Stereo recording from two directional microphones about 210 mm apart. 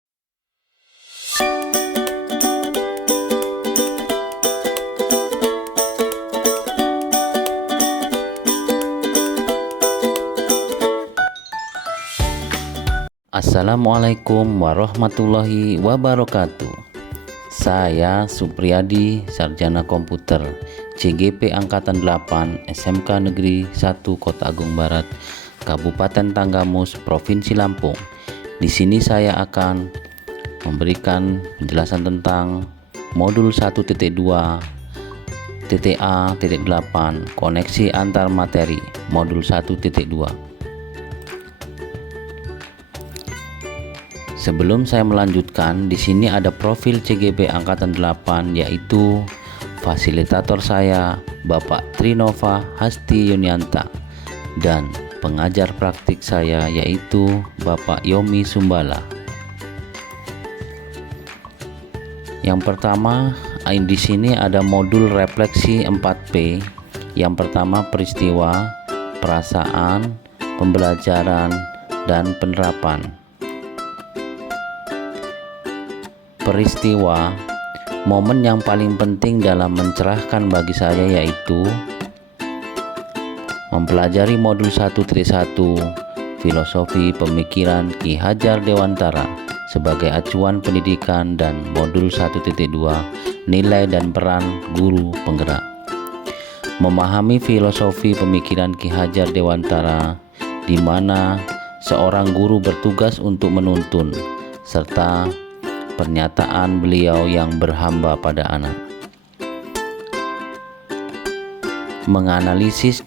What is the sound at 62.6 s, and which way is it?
Speech, 45° right (ahead or behind).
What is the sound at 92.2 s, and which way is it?
Speech, 40° right (ahead or behind).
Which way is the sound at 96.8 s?
45° right (ahead or behind).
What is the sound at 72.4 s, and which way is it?
Speech, 45° right (ahead or behind).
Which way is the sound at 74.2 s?
Centre (ahead or behind).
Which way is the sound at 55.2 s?
45° right (ahead or behind).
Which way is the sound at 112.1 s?
50° right (ahead or behind).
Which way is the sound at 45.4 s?
45° right (ahead or behind).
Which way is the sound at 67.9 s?
40° right (ahead or behind).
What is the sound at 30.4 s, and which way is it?
Music, 45° right (ahead or behind).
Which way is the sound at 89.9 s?
45° right (ahead or behind).